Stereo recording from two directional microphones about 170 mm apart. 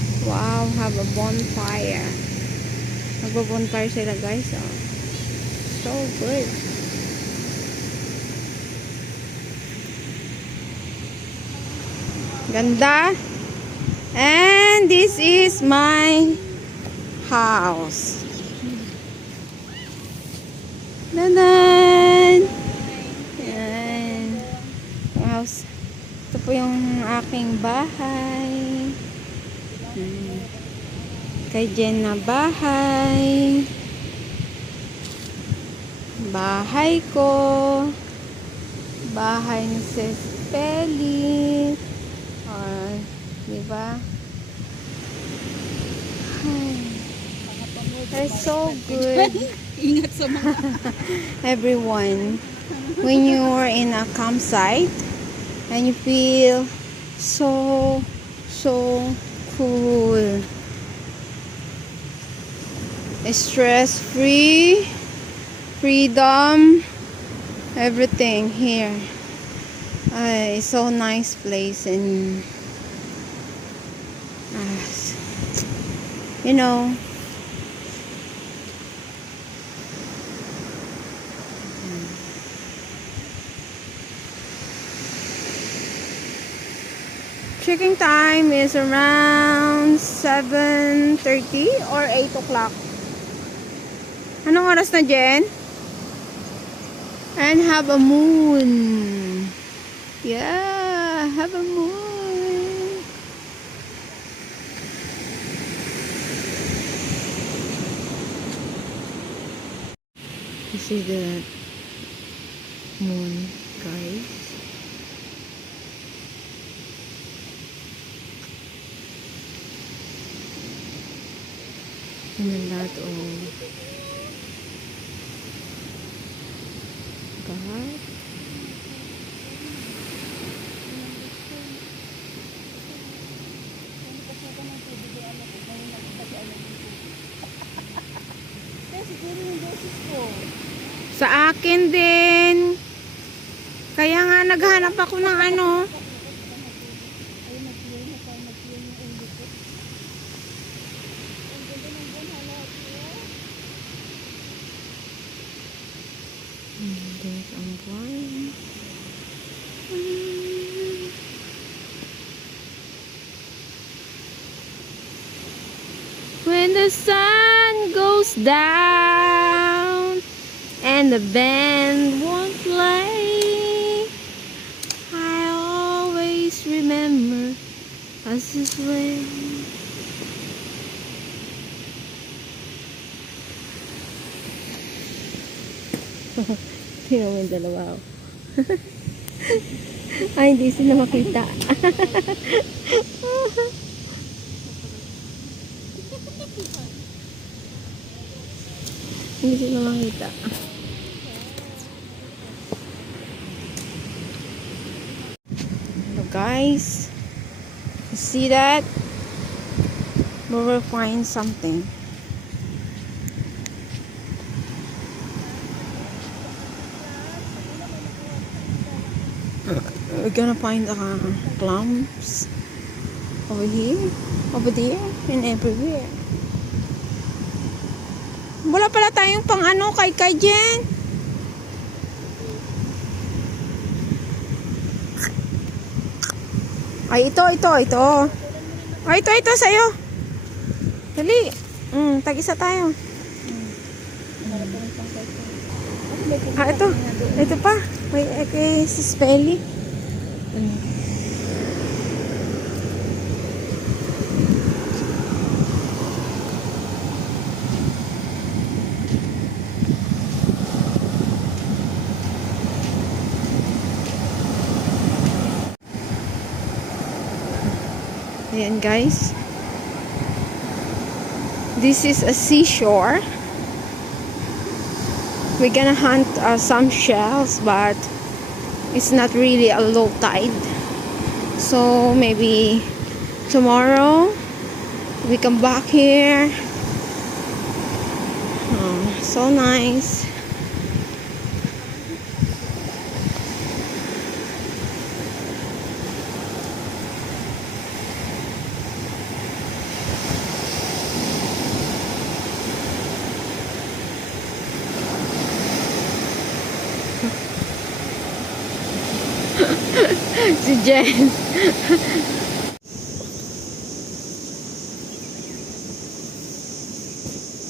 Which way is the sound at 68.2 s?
5° left (ahead or behind).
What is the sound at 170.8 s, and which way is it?
Speech, 15° right (ahead or behind).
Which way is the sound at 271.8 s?
10° left (ahead or behind).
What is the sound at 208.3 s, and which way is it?
Speech, 10° left (ahead or behind).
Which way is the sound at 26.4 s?
10° left (ahead or behind).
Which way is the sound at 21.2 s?
5° left (ahead or behind).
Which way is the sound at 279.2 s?
10° left (ahead or behind).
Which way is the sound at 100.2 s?
Centre (ahead or behind).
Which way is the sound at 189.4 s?
50° right (ahead or behind).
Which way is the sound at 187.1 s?
50° right (ahead or behind).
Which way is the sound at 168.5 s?
10° right (ahead or behind).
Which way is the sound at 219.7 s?
10° left (ahead or behind).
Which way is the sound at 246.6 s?
10° left (ahead or behind).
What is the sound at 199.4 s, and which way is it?
Speech, 35° right (ahead or behind).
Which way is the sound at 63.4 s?
5° left (ahead or behind).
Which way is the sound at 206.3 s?
5° left (ahead or behind).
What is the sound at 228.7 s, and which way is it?
Speech, 20° left (ahead or behind).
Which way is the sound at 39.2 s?
10° right (ahead or behind).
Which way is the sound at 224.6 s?
20° left (ahead or behind).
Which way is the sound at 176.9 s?
15° right (ahead or behind).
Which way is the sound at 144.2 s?
20° right (ahead or behind).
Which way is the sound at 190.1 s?
45° right (ahead or behind).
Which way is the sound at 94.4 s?
10° left (ahead or behind).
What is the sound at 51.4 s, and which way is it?
Speech, 5° left (ahead or behind).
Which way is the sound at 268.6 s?
10° left (ahead or behind).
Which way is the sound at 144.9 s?
20° right (ahead or behind).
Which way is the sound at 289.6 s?
10° left (ahead or behind).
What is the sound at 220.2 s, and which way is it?
Speech, 10° left (ahead or behind).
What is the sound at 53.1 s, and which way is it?
Speech, centre (ahead or behind).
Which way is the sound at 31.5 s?
5° left (ahead or behind).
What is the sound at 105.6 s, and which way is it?
Vehicle, 65° left (ahead or behind).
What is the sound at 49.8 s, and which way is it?
Speech, 65° left (ahead or behind).